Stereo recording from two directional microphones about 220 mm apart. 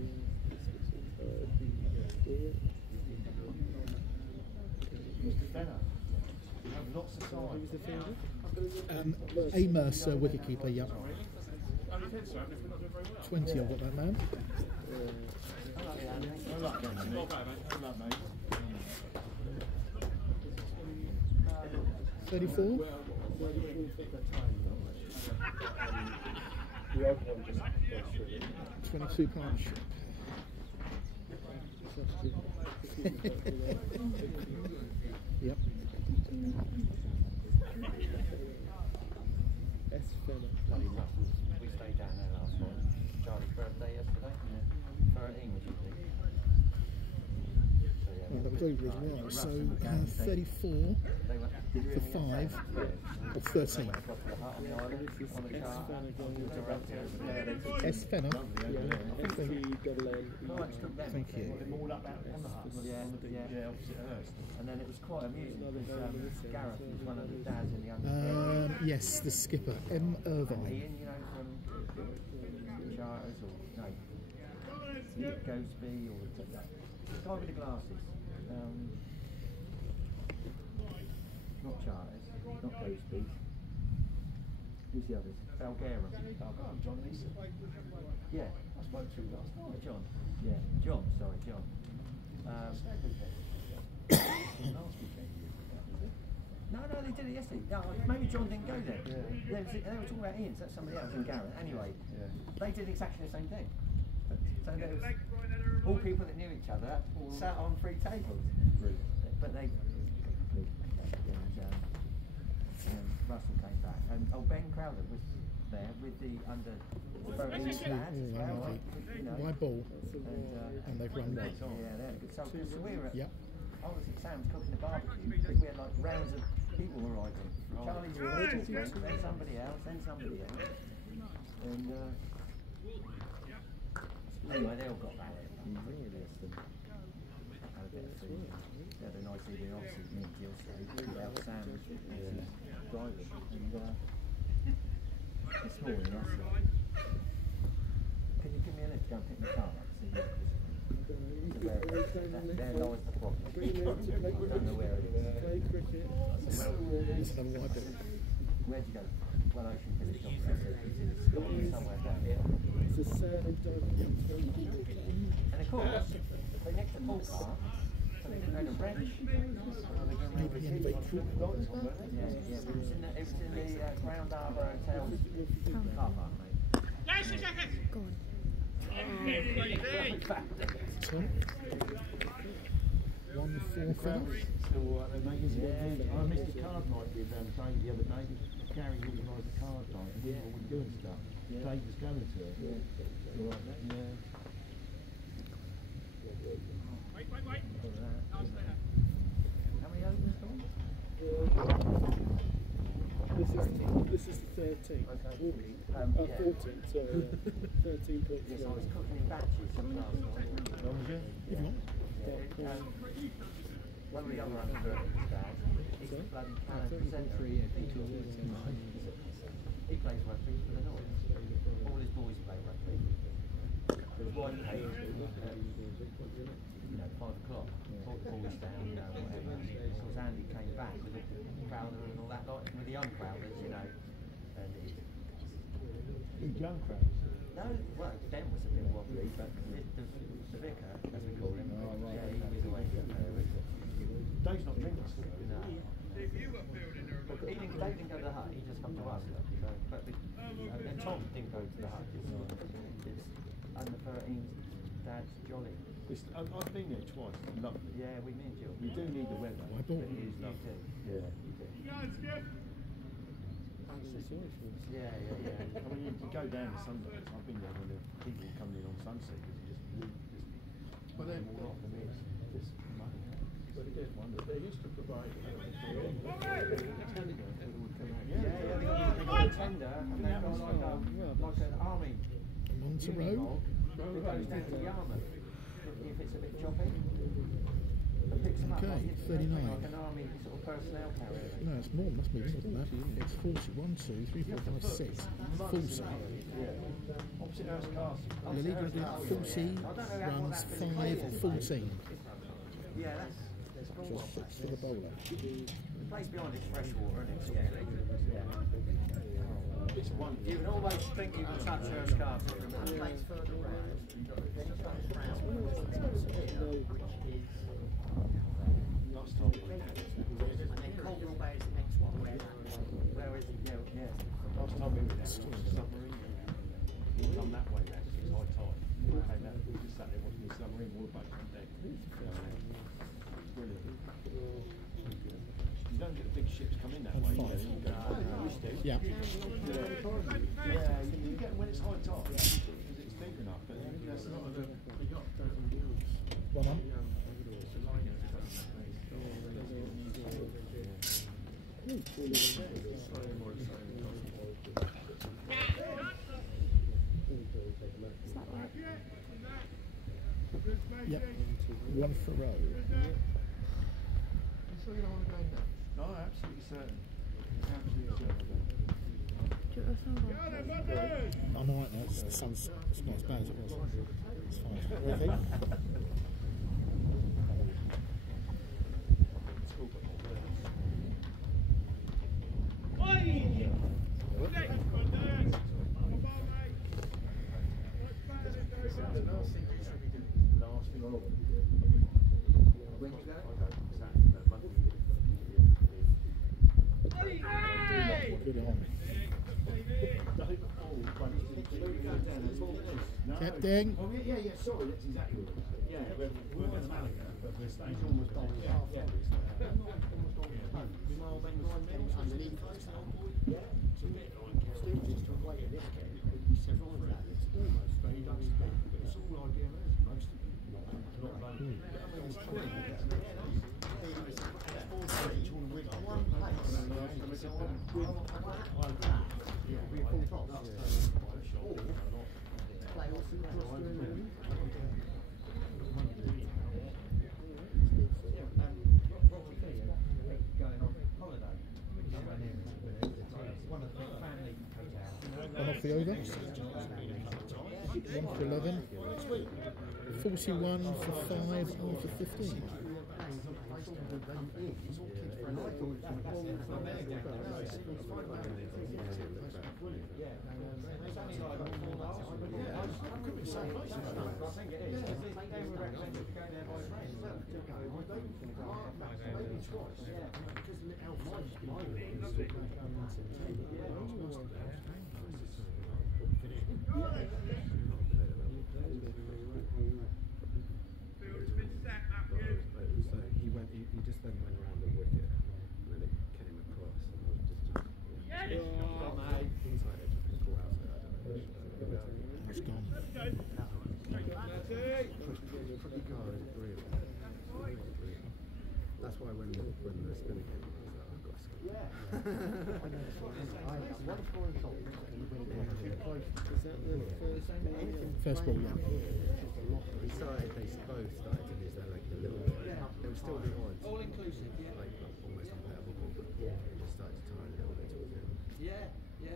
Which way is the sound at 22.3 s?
40° left (ahead or behind).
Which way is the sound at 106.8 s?
10° left (ahead or behind).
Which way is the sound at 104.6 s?
10° left (ahead or behind).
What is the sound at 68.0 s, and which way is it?
Speech, 40° left (ahead or behind).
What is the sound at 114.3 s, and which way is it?
A man's voice, 10° left (ahead or behind).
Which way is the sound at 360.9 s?
40° left (ahead or behind).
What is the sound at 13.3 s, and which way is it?
A man's voice, 40° left (ahead or behind).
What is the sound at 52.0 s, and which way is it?
Speech, 40° left (ahead or behind).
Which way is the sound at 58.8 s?
5° left (ahead or behind).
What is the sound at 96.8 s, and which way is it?
A man's voice, 10° left (ahead or behind).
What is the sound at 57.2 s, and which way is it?
Speech, 10° left (ahead or behind).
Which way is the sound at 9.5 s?
40° left (ahead or behind).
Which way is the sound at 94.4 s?
30° left (ahead or behind).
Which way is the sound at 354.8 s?
5° right (ahead or behind).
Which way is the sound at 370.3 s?
40° left (ahead or behind).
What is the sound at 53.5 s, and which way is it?
Speech, 40° left (ahead or behind).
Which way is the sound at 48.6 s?
40° left (ahead or behind).